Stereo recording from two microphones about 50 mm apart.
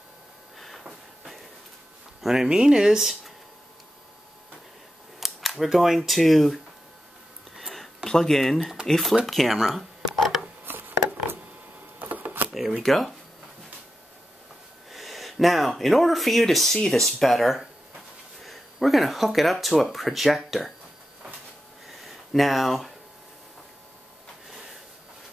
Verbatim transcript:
What I mean is, we're going to plug in a flip camera. There we go. Now, in order for you to see this better, we're going to hook it up to a projector. Now,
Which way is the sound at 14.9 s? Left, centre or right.
Centre.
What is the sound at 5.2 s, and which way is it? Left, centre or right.
Speech, centre.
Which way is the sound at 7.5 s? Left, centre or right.
Centre.